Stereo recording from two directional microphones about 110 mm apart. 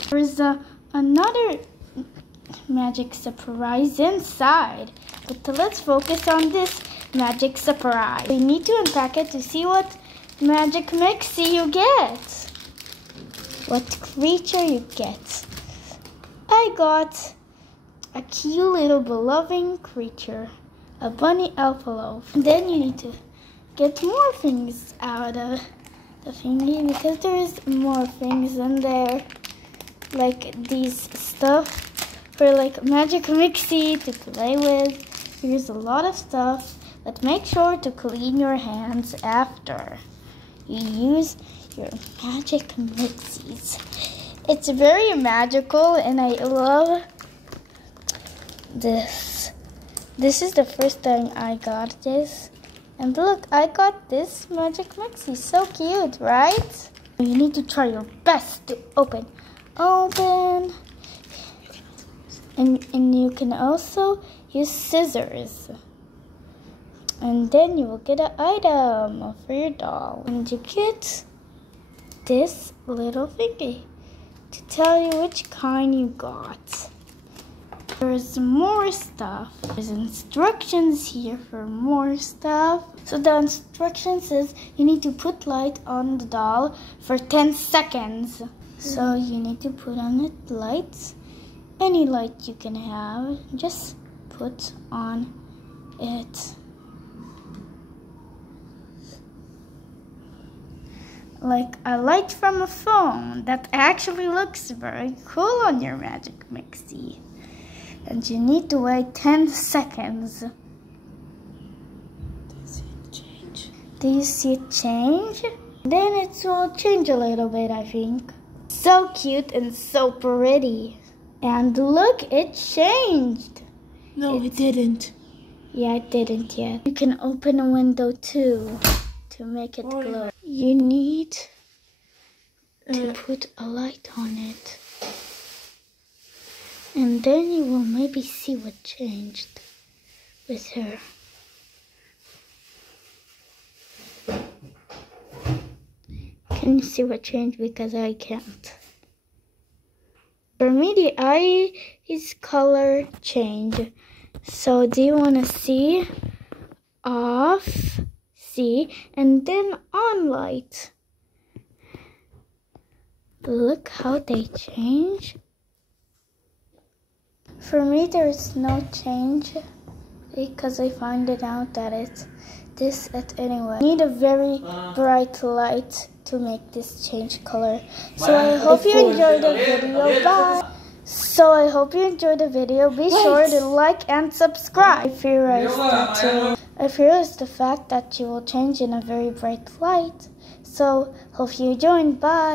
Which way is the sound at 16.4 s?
30° left (ahead or behind).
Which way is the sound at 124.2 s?
90° left.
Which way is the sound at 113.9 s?
25° left (ahead or behind).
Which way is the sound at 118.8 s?
25° left (ahead or behind).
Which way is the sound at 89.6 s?
25° left (ahead or behind).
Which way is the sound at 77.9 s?
5° left (ahead or behind).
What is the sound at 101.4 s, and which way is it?
A woman's voice, 15° left (ahead or behind).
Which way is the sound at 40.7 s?
30° left (ahead or behind).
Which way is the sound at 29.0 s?
5° left (ahead or behind).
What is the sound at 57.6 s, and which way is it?
A woman's voice, 25° left (ahead or behind).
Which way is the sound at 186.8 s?
15° left (ahead or behind).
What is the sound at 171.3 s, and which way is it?
A woman's voice, 20° left (ahead or behind).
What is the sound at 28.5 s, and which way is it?
Speech, 20° left (ahead or behind).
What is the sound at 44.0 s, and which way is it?
Speech, 30° left (ahead or behind).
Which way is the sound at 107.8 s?
10° left (ahead or behind).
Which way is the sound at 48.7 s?
35° left (ahead or behind).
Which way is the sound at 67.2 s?
35° left (ahead or behind).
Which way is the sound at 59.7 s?
20° left (ahead or behind).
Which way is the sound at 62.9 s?
30° left (ahead or behind).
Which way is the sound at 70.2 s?
20° left (ahead or behind).